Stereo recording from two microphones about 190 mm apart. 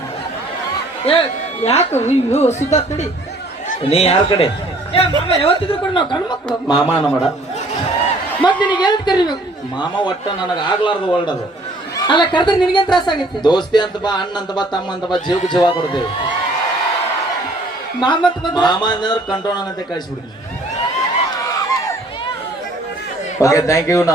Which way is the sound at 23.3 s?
15° left (ahead or behind).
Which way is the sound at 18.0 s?
25° left (ahead or behind).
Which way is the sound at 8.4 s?
25° left (ahead or behind).